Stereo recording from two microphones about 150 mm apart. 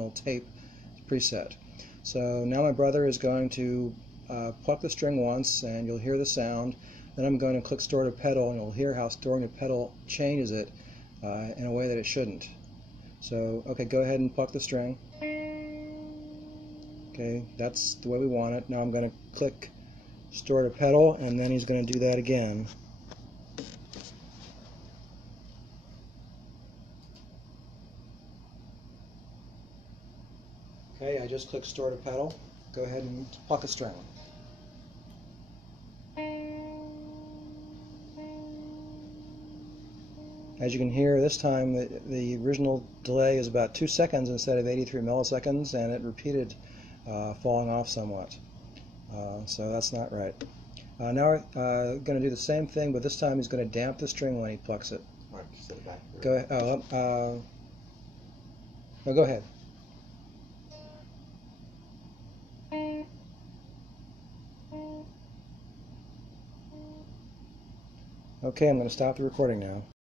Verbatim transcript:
tape preset. So now my brother is going to uh, pluck the string once, and you'll hear the sound. Then I'm going to click Store to Pedal, and you'll hear how storing to pedal changes it uh, in a way that it shouldn't. So, okay, go ahead and pluck the string. Okay, that's the way we want it. Now I'm going to click Store to Pedal, and then he's going to do that again. Okay, I just clicked Store to Pedal. Go ahead and pluck a string. As you can hear, this time the, the original delay is about two seconds instead of eighty-three milliseconds, and it repeated uh, falling off somewhat. Uh, so that's not right. Uh, now we're uh, going to do the same thing, but this time he's going to damp the string when he plucks it. Right, set it back. Go ahead. Oh, uh, no, go ahead. Okay, I'm going to stop the recording now.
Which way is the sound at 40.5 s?
85° right.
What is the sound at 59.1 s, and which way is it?
Speech, 75° right (ahead or behind).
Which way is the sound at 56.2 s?
90° right.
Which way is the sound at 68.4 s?
75° right (ahead or behind).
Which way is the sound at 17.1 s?
70° right (ahead or behind).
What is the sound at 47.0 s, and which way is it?
Speech, 90° right.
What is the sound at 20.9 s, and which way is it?
Speech, 55° right (ahead or behind).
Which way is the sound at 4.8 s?
70° right (ahead or behind).